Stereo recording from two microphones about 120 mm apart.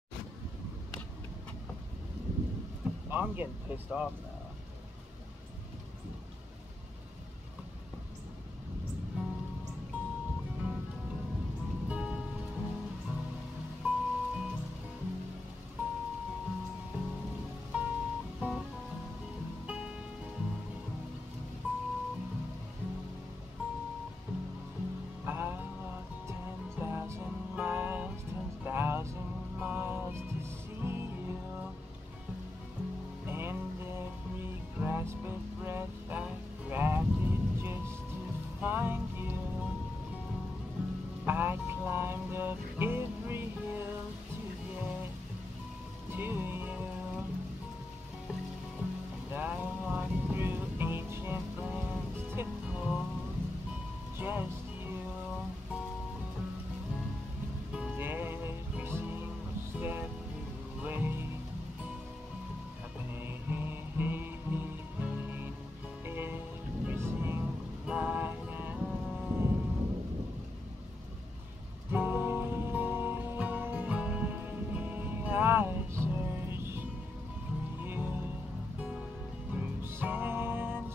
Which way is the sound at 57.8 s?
15° right (ahead or behind).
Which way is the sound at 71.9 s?
15° right (ahead or behind).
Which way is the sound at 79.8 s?
15° right (ahead or behind).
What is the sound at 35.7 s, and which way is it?
Vehicle, 15° right (ahead or behind).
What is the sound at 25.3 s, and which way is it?
Music, 15° right (ahead or behind).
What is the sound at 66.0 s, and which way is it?
Music, 20° right (ahead or behind).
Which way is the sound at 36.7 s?
15° right (ahead or behind).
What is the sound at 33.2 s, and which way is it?
Music, 20° right (ahead or behind).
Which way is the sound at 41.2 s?
15° right (ahead or behind).